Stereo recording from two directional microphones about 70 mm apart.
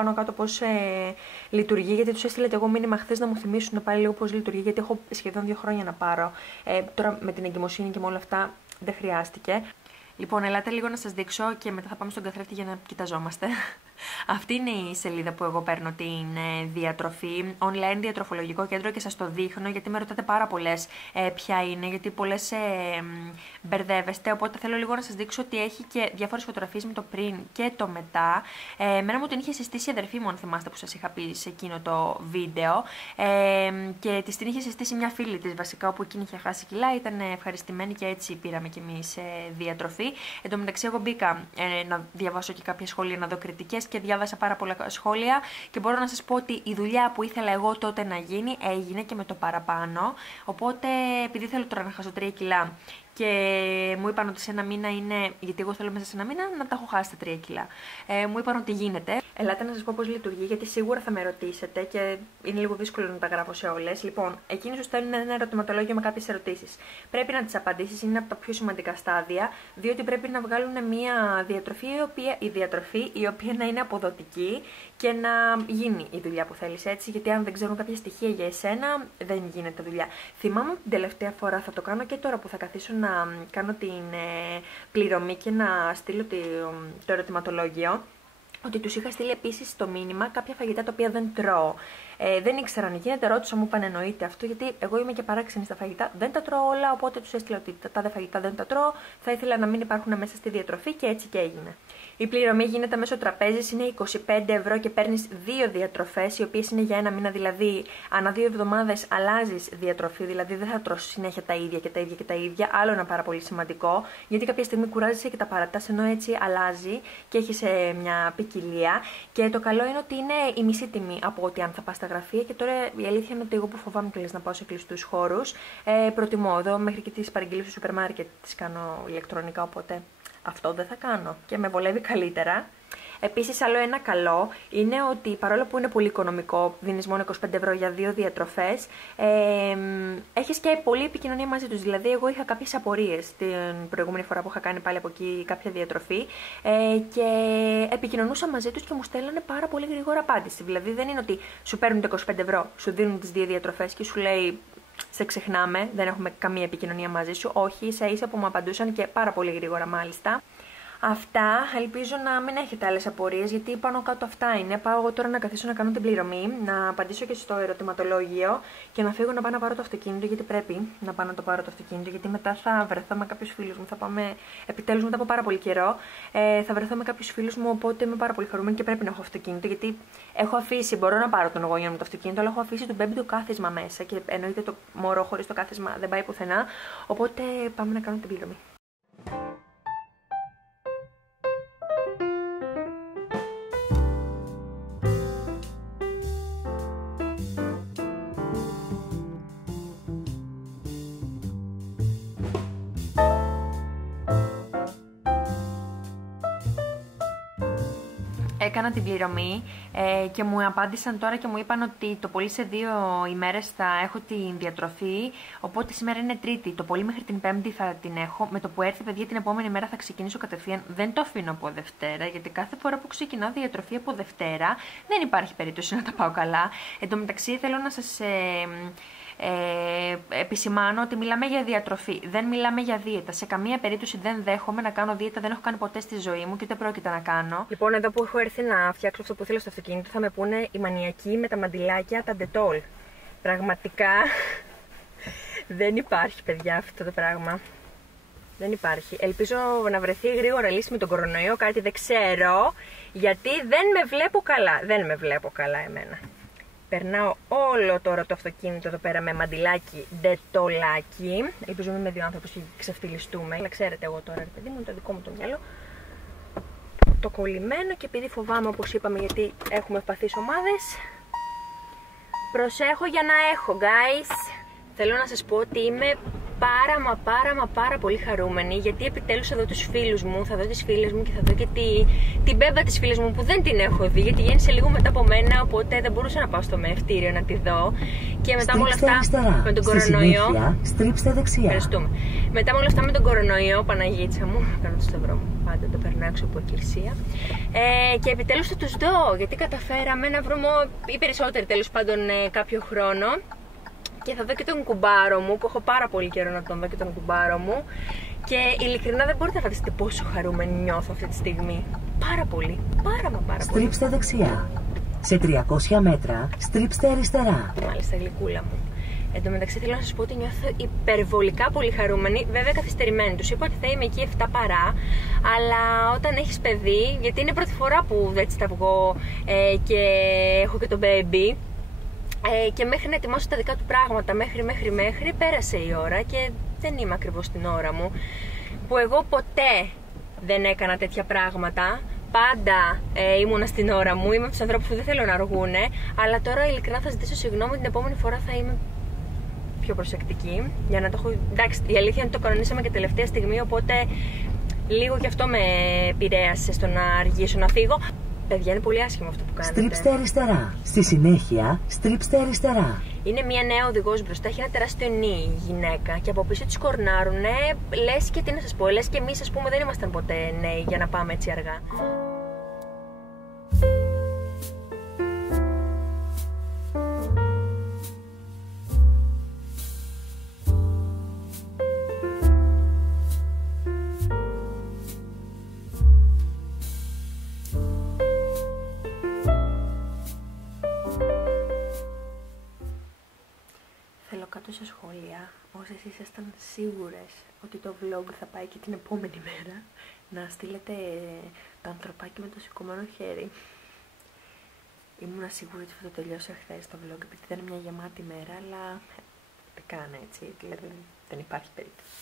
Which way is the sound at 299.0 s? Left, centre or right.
Left.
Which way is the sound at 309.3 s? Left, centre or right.
Centre.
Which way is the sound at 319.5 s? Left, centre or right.
Left.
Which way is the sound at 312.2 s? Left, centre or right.
Left.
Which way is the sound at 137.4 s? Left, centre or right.
Right.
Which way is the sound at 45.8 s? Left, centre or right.
Centre.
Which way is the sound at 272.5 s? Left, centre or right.
Centre.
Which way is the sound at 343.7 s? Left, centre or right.
Left.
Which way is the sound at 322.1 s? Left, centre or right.
Left.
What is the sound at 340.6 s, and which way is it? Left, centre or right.
Speech, left.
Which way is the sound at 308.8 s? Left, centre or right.
Centre.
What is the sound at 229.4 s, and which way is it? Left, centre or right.
Speech, centre.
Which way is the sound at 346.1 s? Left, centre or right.
Centre.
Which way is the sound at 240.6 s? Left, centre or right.
Left.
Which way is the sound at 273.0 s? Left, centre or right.
Centre.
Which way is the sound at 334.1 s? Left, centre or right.
Left.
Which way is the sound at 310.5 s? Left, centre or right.
Centre.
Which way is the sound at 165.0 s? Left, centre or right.
Centre.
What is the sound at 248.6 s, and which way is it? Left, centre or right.
Speech, left.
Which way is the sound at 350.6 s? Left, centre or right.
Left.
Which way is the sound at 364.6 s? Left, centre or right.
Left.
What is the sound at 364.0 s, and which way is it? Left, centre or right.
Speech, centre.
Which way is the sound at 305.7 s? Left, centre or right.
Left.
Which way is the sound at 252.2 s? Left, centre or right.
Centre.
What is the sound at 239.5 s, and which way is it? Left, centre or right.
Speech, left.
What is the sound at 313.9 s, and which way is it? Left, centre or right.
Speech, right.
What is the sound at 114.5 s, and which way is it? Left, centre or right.
Speech, right.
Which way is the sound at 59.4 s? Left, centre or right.
Centre.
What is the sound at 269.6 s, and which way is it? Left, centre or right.
Speech, left.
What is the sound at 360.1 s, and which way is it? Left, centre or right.
A woman's voice, right.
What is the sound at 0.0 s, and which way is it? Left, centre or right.
Speech, right.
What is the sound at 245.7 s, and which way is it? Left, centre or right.
Speech, left.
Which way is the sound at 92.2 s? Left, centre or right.
Right.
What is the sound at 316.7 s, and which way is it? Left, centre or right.
Speech, right.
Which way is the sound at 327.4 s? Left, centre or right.
Left.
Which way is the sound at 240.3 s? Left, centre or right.
Centre.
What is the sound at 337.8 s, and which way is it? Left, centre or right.
Speech, left.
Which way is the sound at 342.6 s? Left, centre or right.
Centre.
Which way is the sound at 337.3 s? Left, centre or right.
Centre.